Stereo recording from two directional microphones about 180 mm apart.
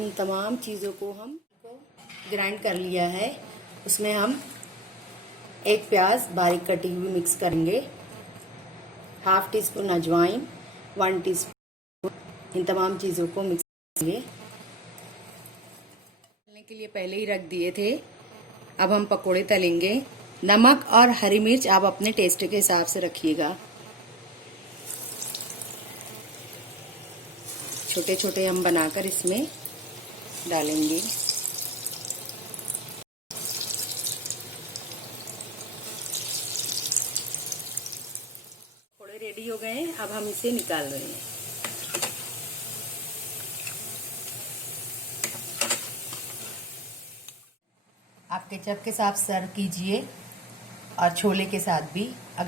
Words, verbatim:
इन तमाम चीज़ों को हम ग्राइंड कर लिया है। उसमें हम एक प्याज बारीक कटी हुई मिक्स करेंगे, हाफ टी स्पून अजवाइन, वन टीस्पून, इन तमाम चीज़ों को मिक्स करेंगे। तलने के लिए पहले ही रख दिए थे। अब हम पकोड़े तलेंगे। नमक और हरी मिर्च आप अपने टेस्ट के हिसाब से रखिएगा। छोटे छोटे हम बनाकर इसमें डालेंगे। पकोड़े रेडी हो गए हैं। अब हम इसे निकाल रहे हैं। आप केचप के साथ सर्व कीजिए और छोले के साथ भी।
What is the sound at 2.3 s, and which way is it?
A woman's voice, 45° right (ahead or behind).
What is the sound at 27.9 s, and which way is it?
Speech, 45° right (ahead or behind).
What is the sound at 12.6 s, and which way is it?
A woman's voice, 40° right (ahead or behind).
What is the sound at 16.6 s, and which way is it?
A woman's voice, 60° right (ahead or behind).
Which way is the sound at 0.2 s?
40° right (ahead or behind).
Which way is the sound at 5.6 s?
40° right (ahead or behind).